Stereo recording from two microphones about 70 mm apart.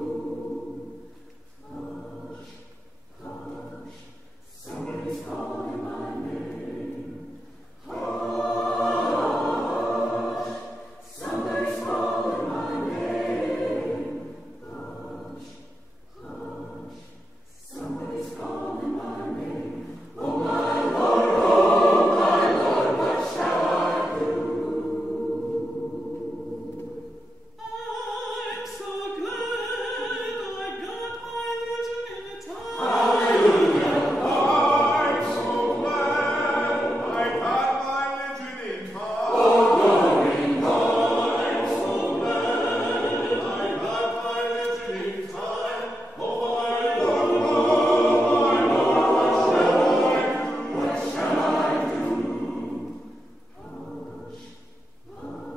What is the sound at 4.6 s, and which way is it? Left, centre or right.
Choir, centre.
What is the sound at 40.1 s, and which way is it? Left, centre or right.
Choir, centre.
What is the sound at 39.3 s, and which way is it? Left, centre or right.
Chant, centre.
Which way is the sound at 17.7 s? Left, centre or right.
Centre.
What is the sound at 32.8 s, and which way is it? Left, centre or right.
Choir, centre.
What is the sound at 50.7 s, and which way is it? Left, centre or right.
Music, centre.